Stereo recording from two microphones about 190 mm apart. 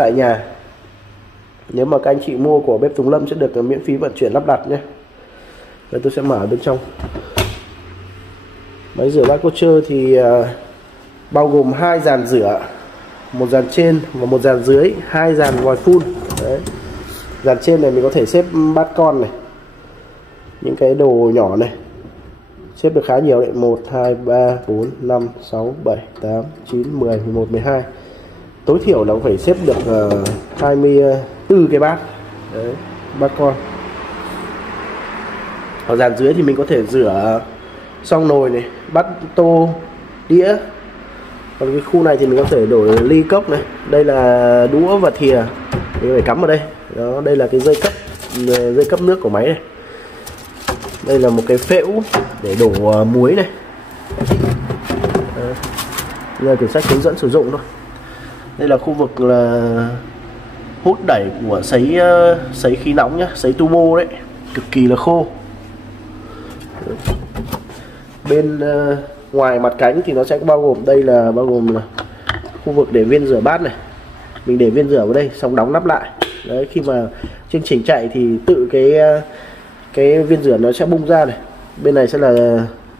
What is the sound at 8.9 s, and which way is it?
Speech, 30° left (ahead or behind).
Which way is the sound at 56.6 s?
15° left (ahead or behind).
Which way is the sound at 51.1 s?
5° left (ahead or behind).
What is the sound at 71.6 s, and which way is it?
Speech, 15° left (ahead or behind).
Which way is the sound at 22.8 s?
20° left (ahead or behind).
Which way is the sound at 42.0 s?
15° left (ahead or behind).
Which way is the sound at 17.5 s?
15° left (ahead or behind).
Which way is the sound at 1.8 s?
10° left (ahead or behind).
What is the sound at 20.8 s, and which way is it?
Speech, 15° left (ahead or behind).